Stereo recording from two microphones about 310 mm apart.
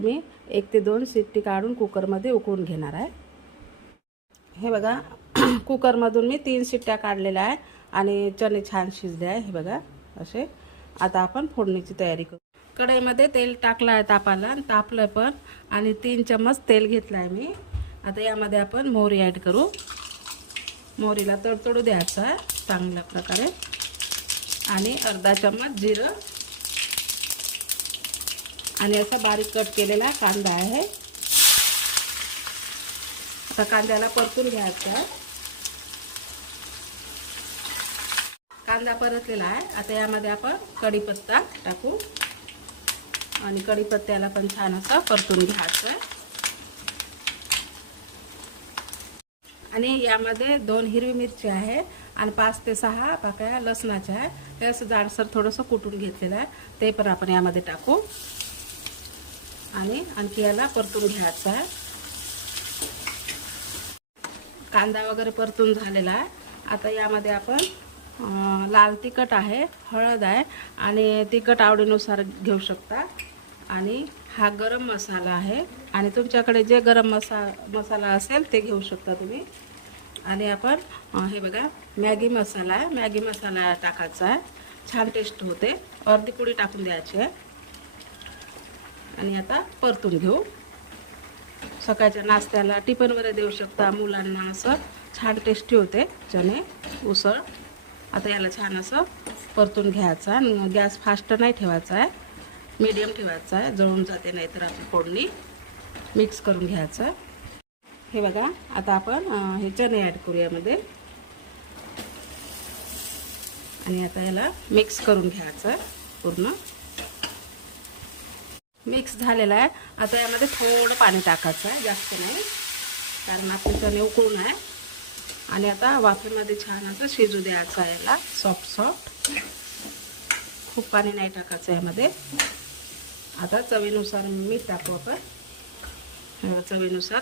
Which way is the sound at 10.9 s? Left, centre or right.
Centre.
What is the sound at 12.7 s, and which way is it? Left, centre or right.
Speech, right.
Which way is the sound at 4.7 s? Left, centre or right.
Centre.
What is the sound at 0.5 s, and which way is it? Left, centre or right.
A woman's voice, centre.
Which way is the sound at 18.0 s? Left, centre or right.
Right.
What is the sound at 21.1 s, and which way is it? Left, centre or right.
Speech, right.